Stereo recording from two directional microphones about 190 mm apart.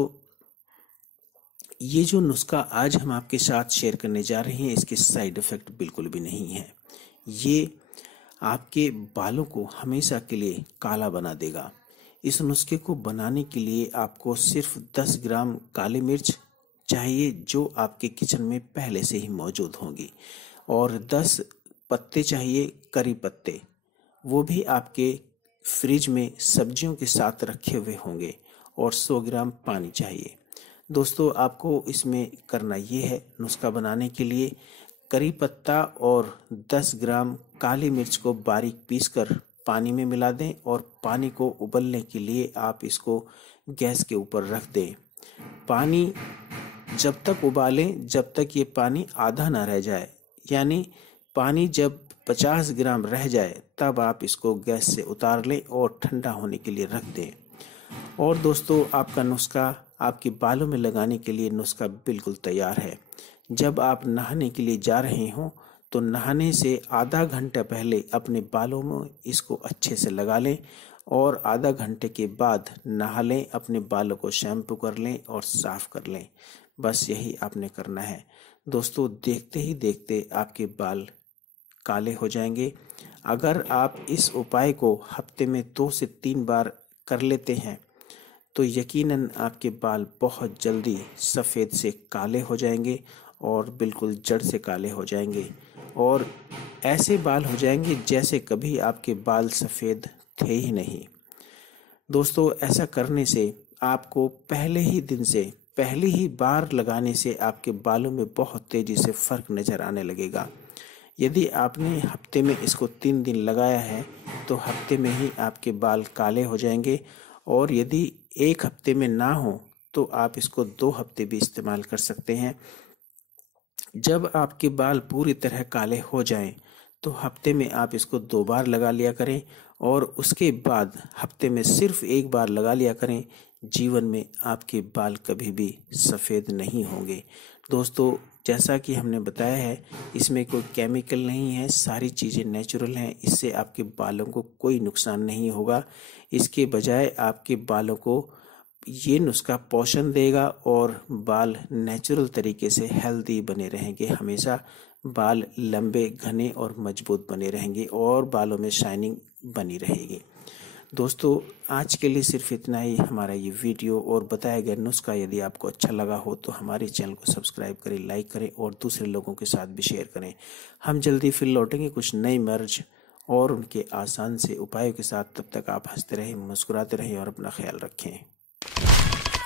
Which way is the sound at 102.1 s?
40° left (ahead or behind).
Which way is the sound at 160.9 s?
35° left (ahead or behind).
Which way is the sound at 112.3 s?
40° left (ahead or behind).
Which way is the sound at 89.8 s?
30° left (ahead or behind).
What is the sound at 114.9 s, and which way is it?
Speech, 40° left (ahead or behind).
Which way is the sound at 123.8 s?
40° left (ahead or behind).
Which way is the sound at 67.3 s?
30° left (ahead or behind).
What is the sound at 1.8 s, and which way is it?
Speech, 35° left (ahead or behind).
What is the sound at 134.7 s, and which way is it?
Speech, 45° left (ahead or behind).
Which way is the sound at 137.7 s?
45° left (ahead or behind).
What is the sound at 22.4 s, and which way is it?
Speech, 30° left (ahead or behind).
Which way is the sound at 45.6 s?
30° left (ahead or behind).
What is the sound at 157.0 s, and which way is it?
Speech, 40° left (ahead or behind).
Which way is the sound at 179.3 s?
Centre (ahead or behind).